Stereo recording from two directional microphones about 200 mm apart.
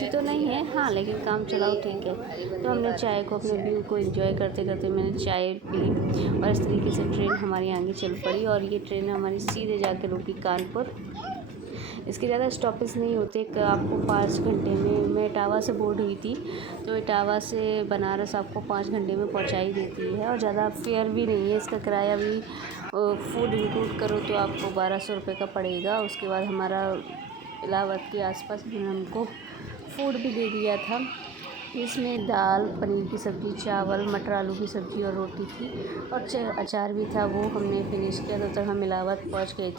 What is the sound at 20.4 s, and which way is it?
Speech, 25° right (ahead or behind).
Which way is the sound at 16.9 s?
25° right (ahead or behind).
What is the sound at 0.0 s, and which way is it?
Speech, 25° right (ahead or behind).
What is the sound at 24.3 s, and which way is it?
A woman's voice, 25° right (ahead or behind).